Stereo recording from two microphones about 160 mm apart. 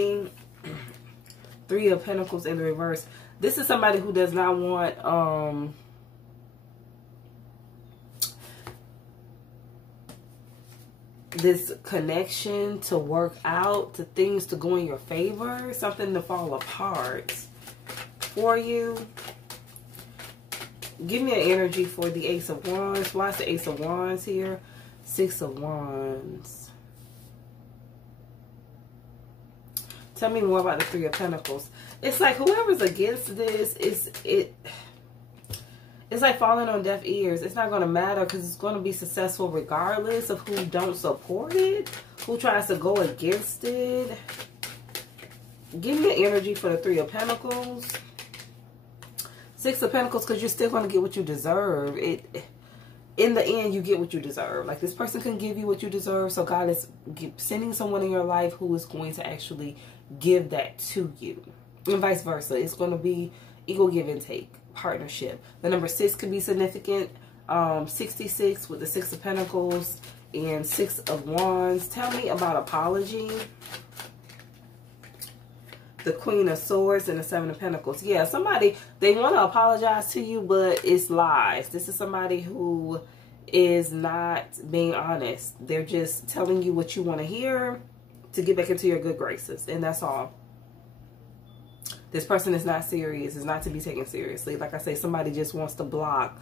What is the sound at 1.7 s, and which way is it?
Speech, 20° left (ahead or behind).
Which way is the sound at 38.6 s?
25° left (ahead or behind).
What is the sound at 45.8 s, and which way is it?
Speech, 20° left (ahead or behind).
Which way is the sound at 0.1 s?
15° left (ahead or behind).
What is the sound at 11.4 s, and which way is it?
Speech, 20° left (ahead or behind).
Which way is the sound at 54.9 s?
30° left (ahead or behind).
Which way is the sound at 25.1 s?
20° left (ahead or behind).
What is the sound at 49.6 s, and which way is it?
Speech, 20° left (ahead or behind).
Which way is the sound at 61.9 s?
30° left (ahead or behind).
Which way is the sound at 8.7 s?
5° left (ahead or behind).